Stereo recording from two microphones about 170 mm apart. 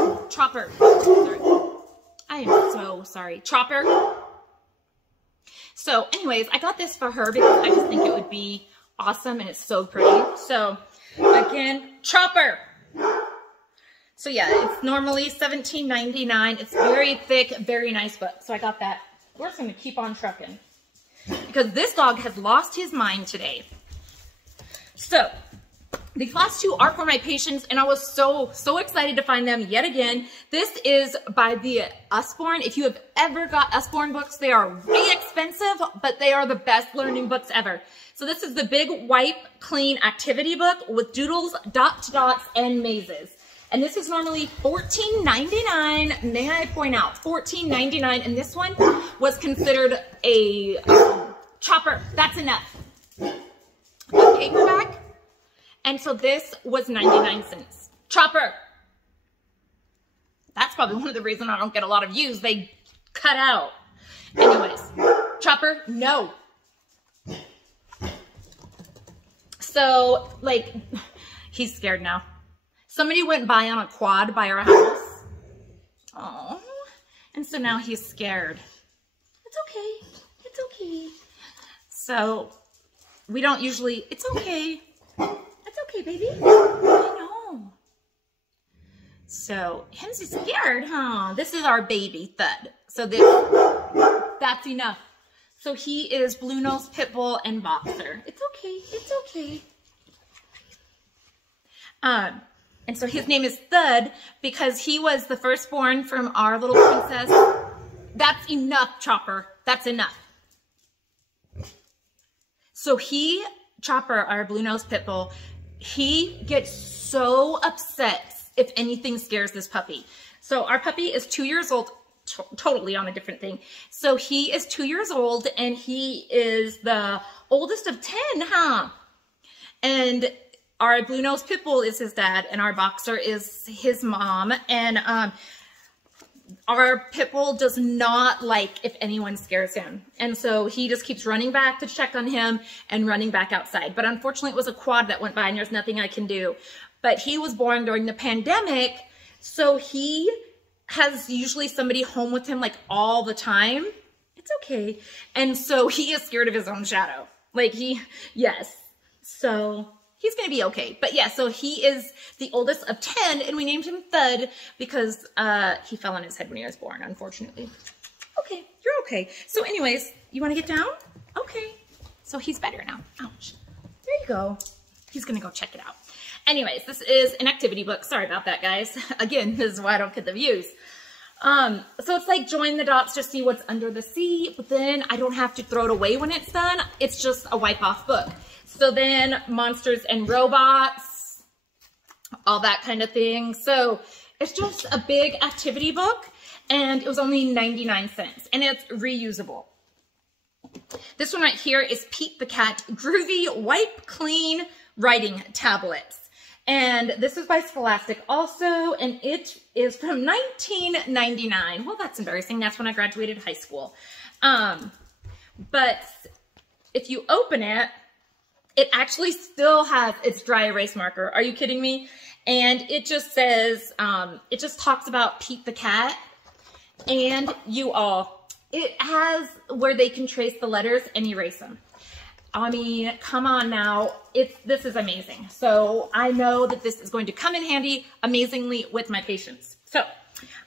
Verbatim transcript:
Chopper. Sorry. I am so sorry. Chopper. So anyways, I got this for her because I just think it would be awesome and it's so pretty. So again, Chopper. So yeah, it's normally seventeen ninety-nine. It's very thick, very nice book. So I got that. We're just going to keep on trucking because this dog has lost his mind today. So these last two are for my patients, and I was so, so excited to find them yet again. This is by the Usborne. If you have ever got Usborne books, they are way expensive, but they are the best learning books ever. So this is the Big Wipe Clean Activity Book with doodles, dot to dots, and mazes. And this is normally fourteen ninety-nine. May I point out, fourteen ninety-nine, and this one was considered a um, chopper. That's enough. A paperback. And so this was ninety-nine cents. Chopper. That's probably one of the reasons I don't get a lot of views. They cut out. Anyways, Chopper, no. So, like, he's scared now. Somebody went by on a quad by our house. Oh, and so now he's scared. It's okay. It's okay. So, we don't usually, it's okay. It's okay, baby. I know. So, him's scared, huh? This is our baby Thud. So this, that's enough. So he is Blue Nose Pit Bull and Boxer. It's okay. It's okay. Um, and so his name is Thud because he was the firstborn from our little princess. That's enough, Chopper. That's enough. So he, Chopper, our Blue Nose Pit Bull, he gets so upset if anything scares this puppy. So our puppy is two years old, t totally on a different thing. So he is two years old and he is the oldest of ten, huh? And our Blue Nose Pit Bull is his dad and our Boxer is his mom. And um, our Pit Bull does not like if anyone scares him. And so he just keeps running back to check on him and running back outside. But unfortunately, it was a quad that went by and there's nothing I can do. But he was born during the pandemic, so he has usually somebody home with him like all the time. It's okay. And so he is scared of his own shadow. Like he, yes. So he's going to be okay. But yeah, so he is the oldest of ten, and we named him Thud because uh, he fell on his head when he was born, unfortunately. Okay, you're okay. So anyways, you want to get down? Okay. So he's better now. Ouch. There you go. He's going to go check it out. Anyways, this is an activity book. Sorry about that, guys. Again, this is why I don't get the views. Um, so it's like join the dots to see what's under the sea, but then I don't have to throw it away when it's done. It's just a wipe-off book. So then monsters and robots, all that kind of thing. So it's just a big activity book, and it was only ninety-nine cents, and it's reusable. This one right here is Pete the Cat Groovy Wipe Clean Writing Tablets. And this is by Scholastic also, and it is from nineteen ninety-nine. Well, that's embarrassing. That's when I graduated high school. Um, but if you open it, it actually still has its dry erase marker. Are you kidding me? And it just says, um, it just talks about Pete the Cat. And you all, it has where they can trace the letters and erase them. I mean, come on now. It's, this is amazing. So I know that this is going to come in handy amazingly with my patients. So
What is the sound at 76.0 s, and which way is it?
Dog, centre (ahead or behind).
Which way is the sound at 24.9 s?
5° left (ahead or behind).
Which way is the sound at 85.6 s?
5° left (ahead or behind).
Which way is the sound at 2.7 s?
Centre (ahead or behind).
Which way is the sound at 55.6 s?
Centre (ahead or behind).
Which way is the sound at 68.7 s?
25° right (ahead or behind).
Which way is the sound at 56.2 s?
Centre (ahead or behind).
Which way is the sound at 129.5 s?
Centre (ahead or behind).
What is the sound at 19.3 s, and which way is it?
Speech, 15° left (ahead or behind).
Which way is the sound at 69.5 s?
Centre (ahead or behind).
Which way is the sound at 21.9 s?
5° left (ahead or behind).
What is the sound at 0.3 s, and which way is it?
Dog, 5° right (ahead or behind).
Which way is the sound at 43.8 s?
5° right (ahead or behind).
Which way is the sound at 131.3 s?
Centre (ahead or behind).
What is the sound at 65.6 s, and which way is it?
Speech, 10° left (ahead or behind).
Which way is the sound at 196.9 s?
Centre (ahead or behind).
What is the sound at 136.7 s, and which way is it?
A man's voice, centre (ahead or behind).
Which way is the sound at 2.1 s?
Centre (ahead or behind).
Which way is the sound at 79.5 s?
5° left (ahead or behind).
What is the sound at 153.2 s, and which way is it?
A woman's voice, centre (ahead or behind).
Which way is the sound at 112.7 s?
Centre (ahead or behind).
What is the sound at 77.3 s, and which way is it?
Speech, 5° left (ahead or behind).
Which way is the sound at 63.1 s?
Centre (ahead or behind).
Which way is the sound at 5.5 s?
Centre (ahead or behind).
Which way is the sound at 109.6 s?
Centre (ahead or behind).